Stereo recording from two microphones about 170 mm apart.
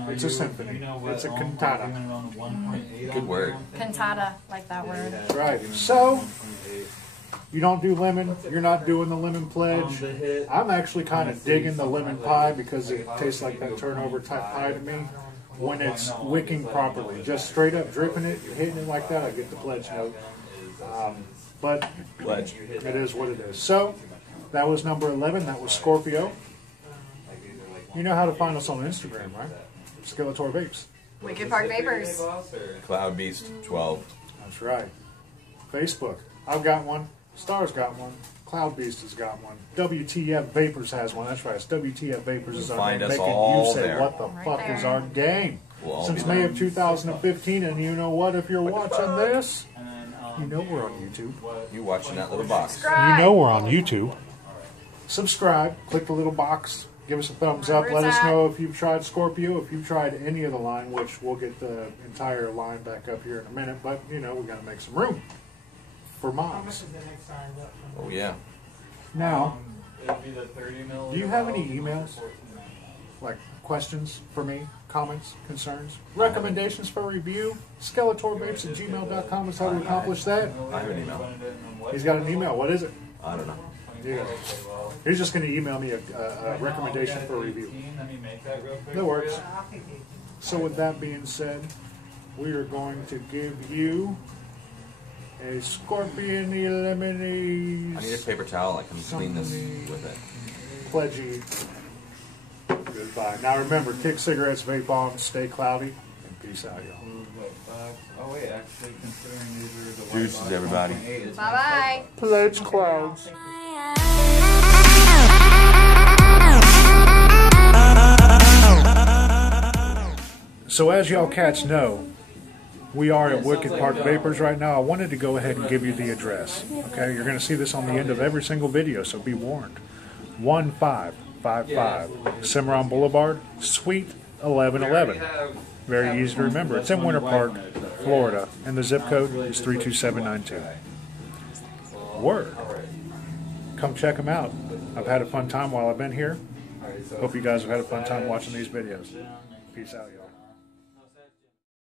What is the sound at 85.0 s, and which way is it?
A man's voice, 20° right (ahead or behind).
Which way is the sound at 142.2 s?
Centre (ahead or behind).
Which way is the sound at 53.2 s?
35° right (ahead or behind).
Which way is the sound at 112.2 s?
25° right (ahead or behind).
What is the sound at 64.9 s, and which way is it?
Speech, 20° right (ahead or behind).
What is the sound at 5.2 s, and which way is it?
A man's voice, 20° right (ahead or behind).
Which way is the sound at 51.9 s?
15° left (ahead or behind).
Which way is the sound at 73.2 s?
20° right (ahead or behind).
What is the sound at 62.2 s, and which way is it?
Speech, 25° right (ahead or behind).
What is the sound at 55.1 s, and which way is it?
Speech, 25° right (ahead or behind).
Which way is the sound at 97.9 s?
15° left (ahead or behind).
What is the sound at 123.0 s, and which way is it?
A man's voice, 5° right (ahead or behind).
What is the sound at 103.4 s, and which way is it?
Speech, 20° right (ahead or behind).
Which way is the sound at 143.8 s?
Centre (ahead or behind).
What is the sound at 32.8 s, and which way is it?
Speech, 15° left (ahead or behind).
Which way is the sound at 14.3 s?
20° right (ahead or behind).